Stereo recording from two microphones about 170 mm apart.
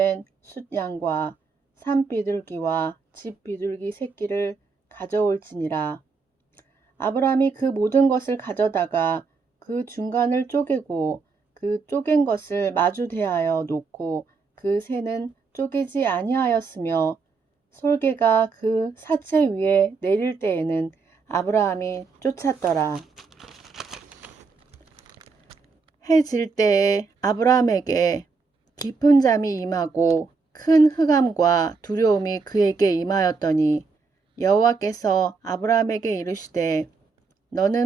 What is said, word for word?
숫양과 산비둘기와 집비둘기 새끼를 가져올지니라. 아브라함이 그 모든 것을 가져다가 그 중간을 쪼개고 그 쪼갠 것을 마주 대하여 놓고 그 새는 쪼개지 아니하였으며 솔개가 그 사체 위에 내릴 때에는 아브라함이 쫓았더라. 해 질 때에 아브라함에게 깊은 잠이 임하고 큰 흑암과 두려움이 그에게 임하였더니 여호와께서 아브라함에게 이르시되 너는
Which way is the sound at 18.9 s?
15° left (ahead or behind).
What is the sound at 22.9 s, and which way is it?
Crumpling, centre (ahead or behind).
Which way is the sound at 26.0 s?
20° left (ahead or behind).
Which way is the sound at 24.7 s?
30° right (ahead or behind).